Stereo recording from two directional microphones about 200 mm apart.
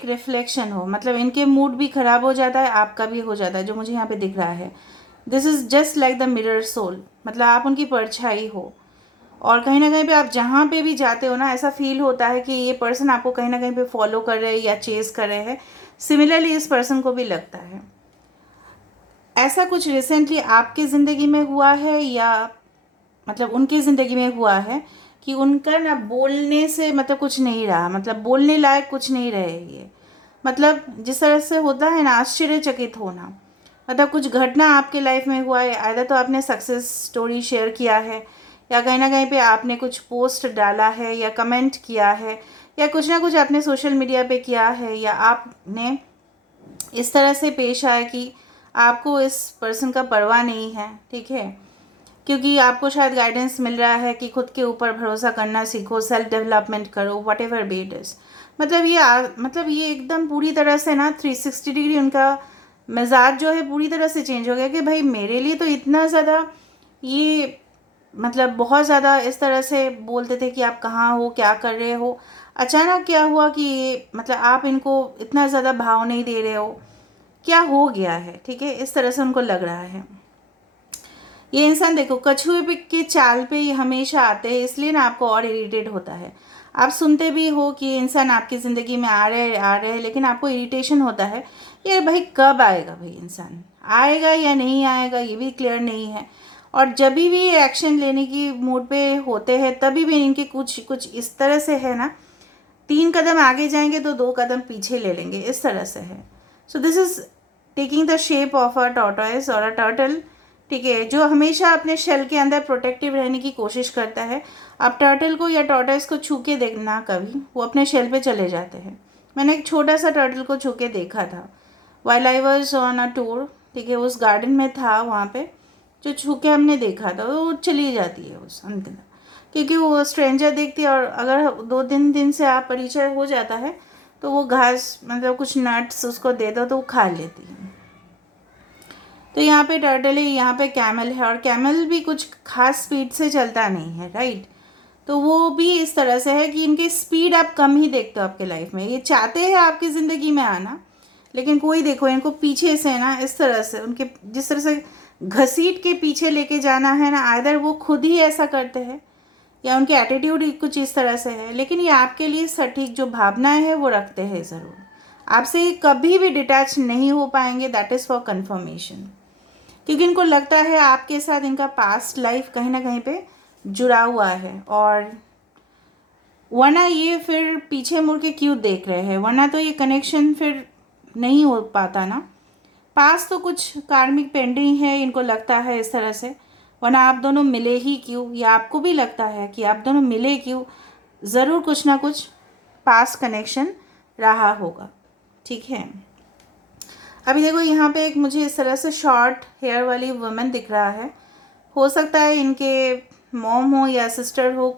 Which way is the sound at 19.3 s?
30° right (ahead or behind).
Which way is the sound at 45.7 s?
20° right (ahead or behind).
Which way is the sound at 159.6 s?
25° right (ahead or behind).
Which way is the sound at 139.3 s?
25° right (ahead or behind).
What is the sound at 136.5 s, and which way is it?
A woman's voice, 15° right (ahead or behind).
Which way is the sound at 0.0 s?
20° right (ahead or behind).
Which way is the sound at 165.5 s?
25° right (ahead or behind).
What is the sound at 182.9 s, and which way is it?
A woman's voice, 25° right (ahead or behind).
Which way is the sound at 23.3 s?
25° right (ahead or behind).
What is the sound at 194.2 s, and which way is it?
A woman's voice, 20° right (ahead or behind).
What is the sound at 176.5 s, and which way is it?
Speech, 30° right (ahead or behind).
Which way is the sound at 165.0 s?
20° right (ahead or behind).